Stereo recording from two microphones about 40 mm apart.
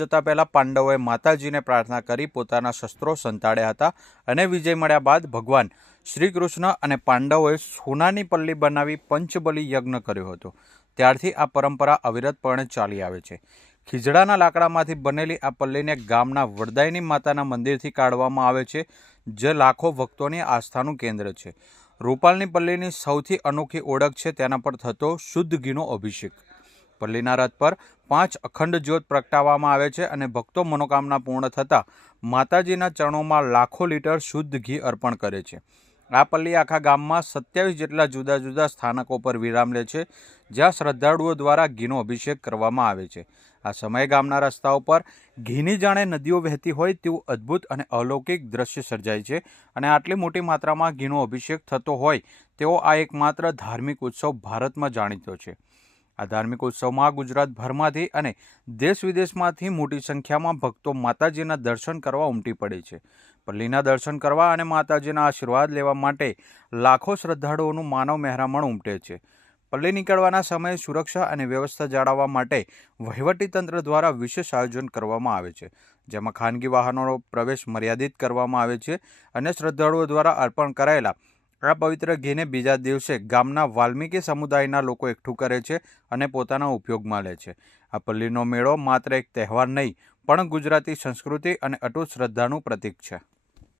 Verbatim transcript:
જતા પહેલા પાંડવોએ માતાજીને પ્રાર્થના કરી પોતાના શસ્ત્રો સંતાડ્યા હતા અને વિજય મળ્યા બાદ ભગવાન શ્રી કૃષ્ણ અને પાંડવોએ સોનાની પલ્લી બનાવી પંચબલી યજ્ઞ કર્યો હતો. ત્યારથી આ પરંપરા અવિરતપણે ચાલી આવે છે. ખીજડાના લાકડામાંથી બનેલી આ પલ્લીને ગામના વરદાયની માતાના મંદિરથી કાઢવામાં આવે છે, જે લાખો ભક્તોની આસ્થાનું કેન્દ્ર છે. રૂપાલની પલ્લીની સૌથી અનોખી ઓળખ છે તેના પર થતો શુદ્ધ ઘીનો અભિષેક. પલ્લીના રથ પર પાંચ અખંડ જ્યોત પ્રગટાવવામાં આવે છે અને ભક્તો મનોકામના પૂર્ણ થતાં માતાજીના ચરણોમાં લાખો લીટર શુદ્ધ ઘી અર્પણ કરે છે. આ પલ્લી આખા ગામમાં સત્યાવીસ જેટલા જુદા જુદા સ્થાનકો પર વિરામ લે છે, જ્યાં શ્રદ્ધાળુઓ દ્વારા ઘીનો અભિષેક કરવામાં આવે છે. આ સમયે ગામના રસ્તાઓ પર ઘીની જાણે નદીઓ વહેતી હોય તેવું અદ્ભુત અને અલૌકિક દ્રશ્ય સર્જાય છે અને આટલી મોટી માત્રામાં ઘીનો અભિષેક થતો હોય તેવો આ એકમાત્ર ધાર્મિક ઉત્સવ ભારતમાં જાણીતો છે. આ ધાર્મિક ઉત્સવમાં ગુજરાતભરમાંથી અને દેશ વિદેશમાંથી મોટી સંખ્યામાં ભક્તો માતાજીના દર્શન કરવા ઉમટી પડે છે. પલ્લીના દર્શન કરવા અને માતાજીના આશીર્વાદ લેવા માટે લાખો શ્રદ્ધાળુઓનું માનવ મહેરામણ ઉમટે છે. પલ્લી નીકળવાના સમયે સુરક્ષા અને વ્યવસ્થા જાળવવા માટે વહીવટીતંત્ર દ્વારા વિશેષ આયોજન કરવામાં આવે છે, જેમાં ખાનગી વાહનોનો પ્રવેશ મર્યાદિત કરવામાં આવે છે અને શ્રદ્ધાળુઓ દ્વારા અર્પણ કરાયેલા આ પવિત્ર ઘીને બીજા દિવસે ગામના વાલ્મીકી સમુદાયના લોકો એકઠું કરે છે અને પોતાના ઉપયોગમાં લે છે. આ પલ્લીનો મેળો માત્ર એક તહેવાર નહીં, પણ ગુજરાતી સંસ્કૃતિ અને અટૂટ શ્રદ્ધાનું પ્રતીક છે.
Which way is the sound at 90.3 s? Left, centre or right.
Left.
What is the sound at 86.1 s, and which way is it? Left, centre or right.
Speech, left.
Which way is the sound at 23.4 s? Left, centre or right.
Centre.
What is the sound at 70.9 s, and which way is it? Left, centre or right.
Speech, left.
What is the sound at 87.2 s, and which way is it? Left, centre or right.
Speech, left.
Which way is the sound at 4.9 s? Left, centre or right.
Right.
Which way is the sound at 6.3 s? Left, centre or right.
Centre.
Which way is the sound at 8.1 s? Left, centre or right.
Left.